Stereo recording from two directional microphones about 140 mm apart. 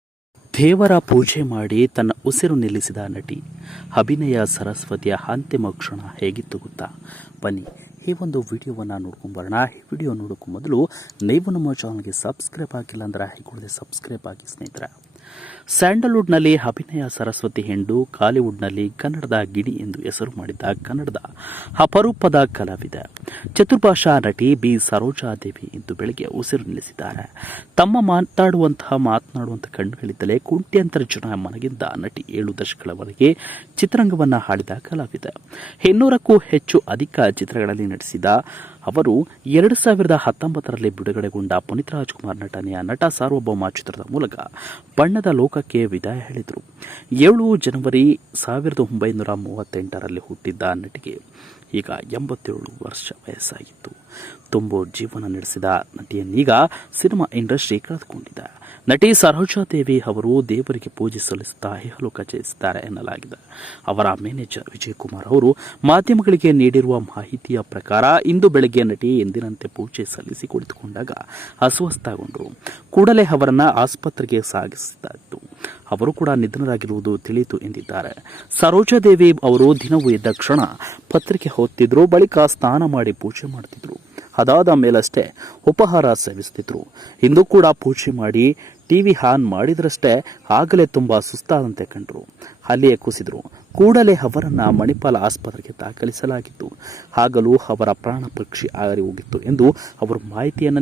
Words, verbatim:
ದೇವರ ಪೂಜೆ ಮಾಡಿ ತನ್ನ ಉಸಿರು ನಿಲ್ಲಿಸಿದ ನಟಿ ಅಭಿನಯ ಸರಸ್ವತಿಯ ಅಂತಿಮ ಕ್ಷಣ ಹೇಗಿತ್ತು ಗೊತ್ತಾ? ಬನ್ನಿ ಈ ಒಂದು ವಿಡಿಯೋವನ್ನು ನೋಡ್ಕೊಂಬರೋಣ. ಈ ವಿಡಿಯೋ ನೋಡೋಕ್ಕೂ ಮೊದಲು ನೀವು ನಮ್ಮ ಚಾನಲ್ಗೆ ಸಬ್ಸ್ಕ್ರೈಬ್ ಆಗಿಲ್ಲ ಅಂದರೆ ಕೂಡಲೇ ಸಬ್ಸ್ಕ್ರೈಬ್ ಆಗಿ ಸ್ನೇಹಿತರೆ. ಸ್ಯಾಂಡಲ್ವುಡ್ನಲ್ಲಿ ಅಭಿನಯ ಸರಸ್ವತಿ ಹೆಂಡು, ಕಾಲಿವುಡ್ನಲ್ಲಿ ಕನ್ನಡದ ಗಿಣಿ ಎಂದು ಹೆಸರು ಮಾಡಿದ್ದ ಕನ್ನಡದ ಅಪರೂಪದ ಕಲಾವಿದೆ, ಚತುರ್ಭಾಷಾ ನಟಿ ಬಿ ಸರೋಜಾದೇವಿ ಇಂದು ಬೆಳಗ್ಗೆ ಉಸಿರು ನಿಲ್ಲಿಸಿದ್ದಾರೆ. ತಮ್ಮ ಮಾತಾಡುವಂತಹ ಮಾತನಾಡುವಂತಹ ಕಣ್ಣುಗಳಿದ್ದಲೇ ಕೋಟ್ಯಾಂತರ ಜನ ಮನಗಿದ್ದ ನಟಿ ಏಳು ದಶಕಗಳವರೆಗೆ ಚಿತ್ರರಂಗವನ್ನು ಆಳಿದ ಕಲಾವಿದೆ. ಇನ್ನೂರಕ್ಕೂ ಹೆಚ್ಚು ಅಧಿಕ ಚಿತ್ರಗಳಲ್ಲಿ ನಟಿಸಿದ ಅವರು ಎರಡು ಸಾವಿರದ ಹತ್ತೊಂಬತ್ತರಲ್ಲಿ ಬಿಡುಗಡೆಗೊಂಡ ಪುನೀತ್ ರಾಜ್ಕುಮಾರ್ ನಟನೆಯ ನಟ ಸಾರ್ವಭೌಮ ಚಿತ್ರದ ಮೂಲಕ ಬಣ್ಣದ ಲೋಕಕ್ಕೆ ವಿದಾಯ ಹೇಳಿದರು. ಏಳು ಜನವರಿ ಸಾವಿರದ ಒಂಬೈನೂರ ಮೂವತ್ತೆಂಟರಲ್ಲಿ ಹುಟ್ಟಿದ್ದ ನಟಿಗೆ ಈಗ ಎಂಬತ್ತೇಳು ವರ್ಷ ವಯಸ್ಸಾಗಿತ್ತು. ತುಂಬು ಜೀವನ ನಡೆಸಿದ ನಟಿಯನ್ನೀಗ ಸಿನಿಮಾ ಇಂಡಸ್ಟ್ರಿ ಕಳೆದುಕೊಂಡಿದೆ. ನಟಿ ಸರೋಜಾದೇವಿ ಅವರು ದೇವರಿಗೆ ಪೂಜೆ ಸಲ್ಲಿಸುತ್ತಾ ಇಹಲೋಕ ಜಯಿಸಿದ್ದಾರೆ ಎನ್ನಲಾಗಿದೆ. ಅವರ ಮ್ಯಾನೇಜರ್ ವಿಜಯ್ ಕುಮಾರ್ ಅವರು ಮಾಧ್ಯಮಗಳಿಗೆ ನೀಡಿರುವ ಮಾಹಿತಿಯ ಪ್ರಕಾರ ಇಂದು ಬೆಳಗ್ಗೆ ನಟಿ ಎಂದಿನಂತೆ ಪೂಜೆ ಸಲ್ಲಿಸಿ ಕುಳಿತುಕೊಂಡಾಗ ಅಸ್ವಸ್ಥಗೊಂಡರು. ಕೂಡಲೇ ಅವರನ್ನು ಆಸ್ಪತ್ರೆಗೆ ಸಾಗಿಸಲಾಯಿತು. ಅವರು ಕೂಡ ನಿಧನರಾಗಿರುವುದು ತಿಳಿಯಿತು ಎಂದಿದ್ದಾರೆ. ಸರೋಜಾದೇವಿ ಅವರು ದಿನವೂ ಎದ್ದ ಕ್ಷಣ ಪತ್ರಿಕೆ ಓದ್ತಿದ್ರು, ಬಳಿಕ ಸ್ನಾನ ಮಾಡಿ ಪೂಜೆ ಮಾಡುತ್ತಿದ್ರು. ಅದಾದ ಮೇಲಷ್ಟೇ ಉಪಹಾರ ಸೇವಿಸುತ್ತಿದ್ರು. ಇಂದು ಕೂಡ ಪೂಜೆ ಮಾಡಿ ಟಿವಿ ಆನ್ ಮಾಡಿದ್ರಷ್ಟೇ ಆಗಲೇ ತುಂಬಾ ಸುಸ್ತಾದಂತೆ ಕಂಡರು. ಅಲ್ಲಿಯೇ ಕುಸಿದ್ರು. ಕೂಡಲೇ ಅವರನ್ನ ಮಣಿಪಾಲ ಆಸ್ಪತ್ರೆಗೆ ದಾಖಲಿಸಲಾಗಿತ್ತು. ಆಗಲೂ ಅವರ ಪ್ರಾಣ ಪಕ್ಷಿ ಹಾರಿ ಹೋಗಿತ್ತು ಎಂದು ಅವರು ಮಾಹಿತಿಯನ್ನು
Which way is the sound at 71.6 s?
10° right (ahead or behind).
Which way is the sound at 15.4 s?
5° right (ahead or behind).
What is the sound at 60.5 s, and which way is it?
Speech, 15° right (ahead or behind).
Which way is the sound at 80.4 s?
15° right (ahead or behind).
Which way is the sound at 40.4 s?
10° right (ahead or behind).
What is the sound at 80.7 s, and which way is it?
Speech, 20° right (ahead or behind).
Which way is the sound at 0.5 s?
10° left (ahead or behind).